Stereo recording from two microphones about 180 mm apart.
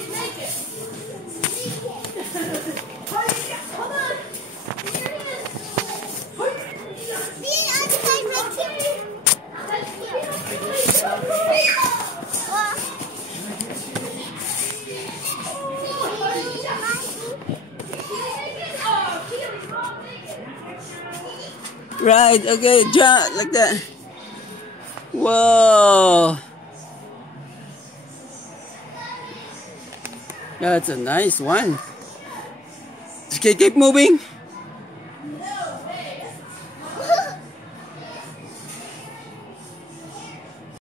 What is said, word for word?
Right, okay, jump like that. Whoa. That's a nice one. Okay, keep moving.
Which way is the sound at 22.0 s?
35° left (ahead or behind).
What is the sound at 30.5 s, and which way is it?
Speech, 5° left (ahead or behind).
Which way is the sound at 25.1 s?
5° left (ahead or behind).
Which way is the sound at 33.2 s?
5° left (ahead or behind).